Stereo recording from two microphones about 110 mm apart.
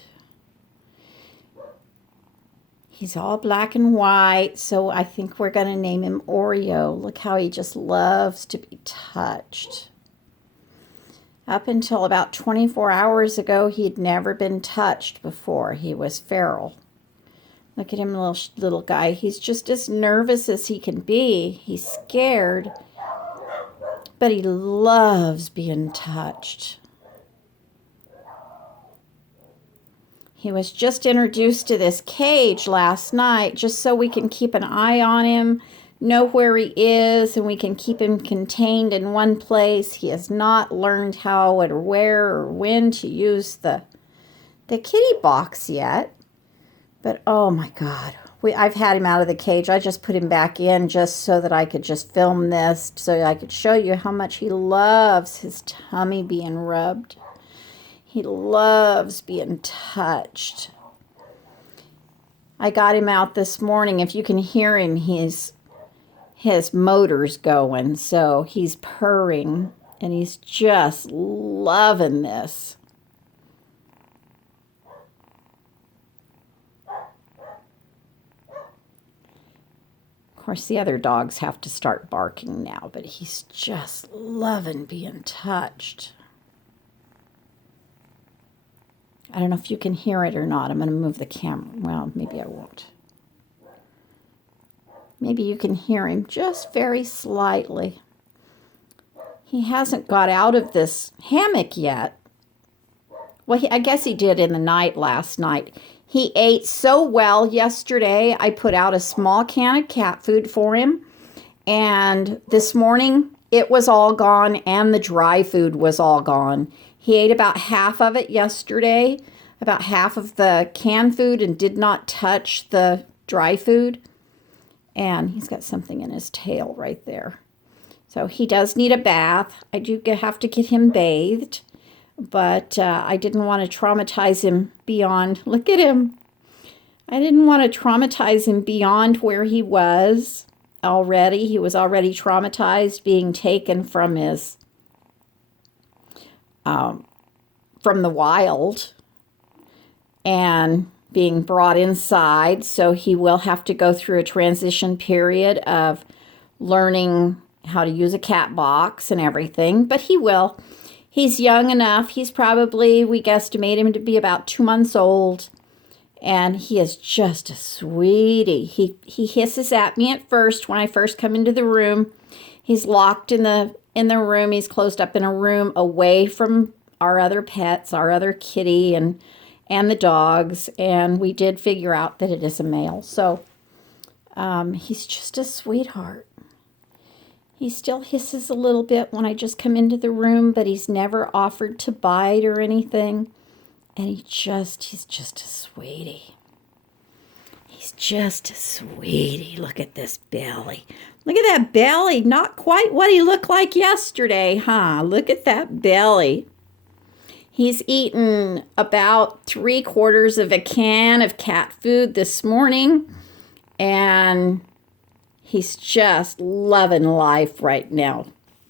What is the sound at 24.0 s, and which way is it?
Speech, 45° left (ahead or behind).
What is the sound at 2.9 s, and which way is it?
Speech, 45° left (ahead or behind).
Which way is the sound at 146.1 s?
55° left (ahead or behind).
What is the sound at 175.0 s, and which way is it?
Speech, 45° left (ahead or behind).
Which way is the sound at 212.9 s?
35° left (ahead or behind).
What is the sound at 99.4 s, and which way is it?
Speech, 45° left (ahead or behind).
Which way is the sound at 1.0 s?
45° left (ahead or behind).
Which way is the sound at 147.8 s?
50° left (ahead or behind).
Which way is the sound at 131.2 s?
50° left (ahead or behind).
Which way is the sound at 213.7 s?
50° left (ahead or behind).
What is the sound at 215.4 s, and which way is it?
Speech, 45° left (ahead or behind).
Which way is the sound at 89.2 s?
45° left (ahead or behind).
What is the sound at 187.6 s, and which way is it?
Speech, 45° left (ahead or behind).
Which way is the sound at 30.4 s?
40° left (ahead or behind).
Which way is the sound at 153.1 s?
55° left (ahead or behind).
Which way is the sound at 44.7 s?
35° left (ahead or behind).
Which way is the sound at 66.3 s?
45° left (ahead or behind).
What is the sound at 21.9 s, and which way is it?
Dog, 45° left (ahead or behind).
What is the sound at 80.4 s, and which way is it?
Speech, 50° left (ahead or behind).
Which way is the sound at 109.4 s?
40° left (ahead or behind).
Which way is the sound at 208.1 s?
35° left (ahead or behind).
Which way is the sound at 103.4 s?
45° left (ahead or behind).